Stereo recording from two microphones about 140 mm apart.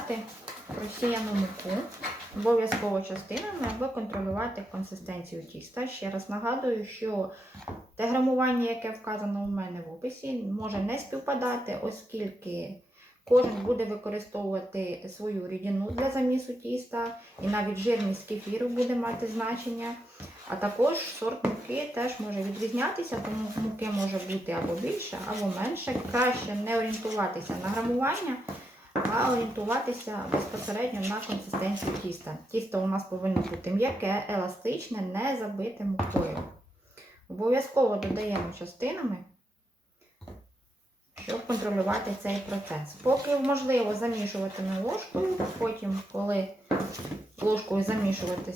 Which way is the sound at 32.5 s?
15° right (ahead or behind).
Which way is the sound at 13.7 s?
15° right (ahead or behind).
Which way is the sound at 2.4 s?
5° right (ahead or behind).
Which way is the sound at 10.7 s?
15° right (ahead or behind).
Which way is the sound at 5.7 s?
15° right (ahead or behind).